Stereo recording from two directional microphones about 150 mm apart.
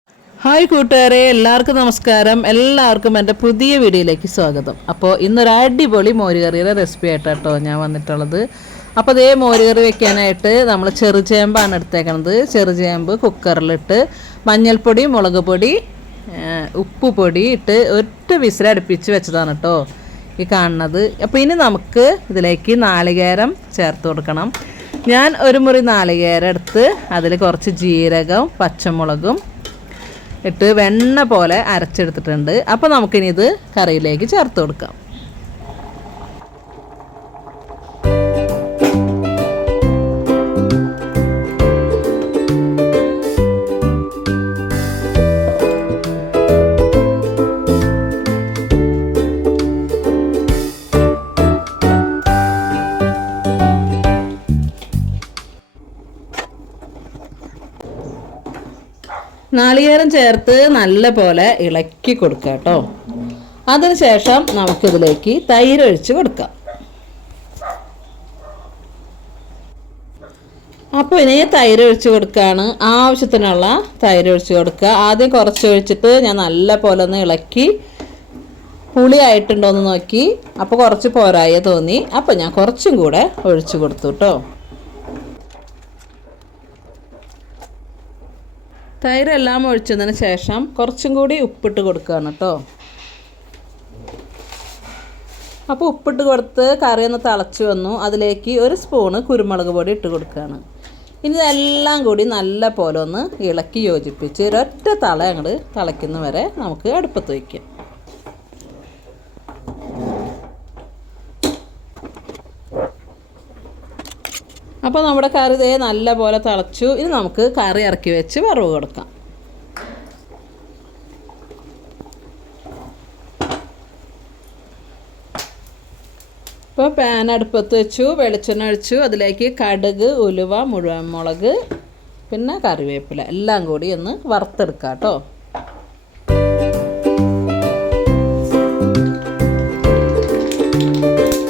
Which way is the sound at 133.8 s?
20° left (ahead or behind).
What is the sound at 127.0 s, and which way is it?
Speech, 55° left (ahead or behind).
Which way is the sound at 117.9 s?
60° left (ahead or behind).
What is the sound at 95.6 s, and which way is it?
Speech, 30° left (ahead or behind).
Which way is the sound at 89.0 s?
85° left.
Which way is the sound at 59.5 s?
65° left (ahead or behind).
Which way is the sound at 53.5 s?
10° right (ahead or behind).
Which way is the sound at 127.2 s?
35° left (ahead or behind).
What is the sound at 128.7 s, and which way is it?
Speech, 75° left (ahead or behind).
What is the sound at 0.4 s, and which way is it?
A woman's voice, 65° left (ahead or behind).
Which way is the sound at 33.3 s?
25° left (ahead or behind).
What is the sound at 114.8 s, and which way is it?
A woman's voice, 40° left (ahead or behind).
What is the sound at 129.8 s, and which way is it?
Speech, 35° left (ahead or behind).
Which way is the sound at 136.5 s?
10° right (ahead or behind).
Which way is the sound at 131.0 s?
30° left (ahead or behind).